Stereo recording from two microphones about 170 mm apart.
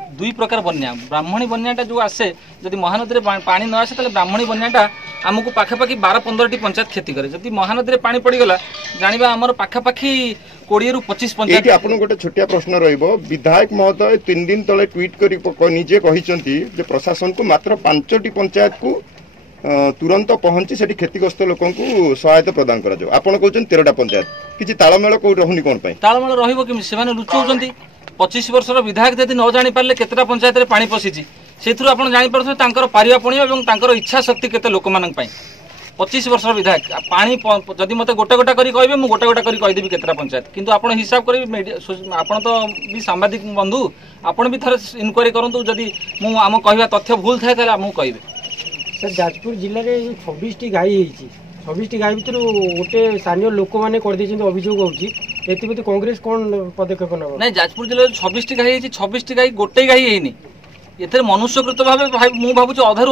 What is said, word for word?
दुई प्रकार बन्या ब्राह्मणी बन्याटा जो आसे जदि महानदी में पानी न आसे ब्राह्मणी बन्याटा आमको पाखापाखि बारह पंद्रह टी पंचायत क्षति करे जदि महानदी में पानी पड़गला जाना आमर पाखापाखि कोड़े रु पच्चीस पंचायत। आपन गोटे छोटिया प्रश्न रहिबो विधायक महोदय तीन दिन तले ट्वीट करी निजे कहिसंती जे प्रशासन को मात्र पांच टी पंचायत को तुरंत पहुंची से क्षतिग्रस्त लोक सहायता प्रदान करा आपन कहउछन तेरह पंचायत किछि तालमेल को रहउनी कोन पई तालमेल रहिबो कि से माने लुचौछंती पच्चीस वर्षर विधायक यदि न जानी पारे केतटा पंचायत रे पानी पशिछि सेथुर आपण जानि परथु तांकर पारिवापणी एवं तांकर इच्छा शक्ति केते लोक मानन पई पच्चीस वर्षर विधायक पानी जदि मते गोटा गोटा करी कहबे मु गोटा गोटा करी कहि देबी केतटा पंचायत किंतु आपण हिसाब करी आपण तो भी सांबादिक बंधु आपण भी थरे इनक्वारी करंतु जदि मु आम कहबा तथ्य भूल थाए ताले मु कहबे सर जाजपुर जिले में छब्बीस टी गाई होती छब्बीस टी गाई भर गोटे स्थानीय लोक मैंने अभियोग होती कांग्रेस कौन पदक्षेप ना ना जाजपुर जिले छब्बीस टी गाई छब्बीस टी गाई गोटे गाई है मनुष्यकृत भाव मुझे भावुँ अधारू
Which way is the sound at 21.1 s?
50° left (ahead or behind).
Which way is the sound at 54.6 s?
10° right (ahead or behind).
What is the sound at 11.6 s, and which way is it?
A man's voice, 50° left (ahead or behind).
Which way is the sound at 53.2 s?
5° left (ahead or behind).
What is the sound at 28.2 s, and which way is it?
A man's voice, centre (ahead or behind).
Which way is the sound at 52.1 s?
15° right (ahead or behind).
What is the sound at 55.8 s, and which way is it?
A man's voice, 10° left (ahead or behind).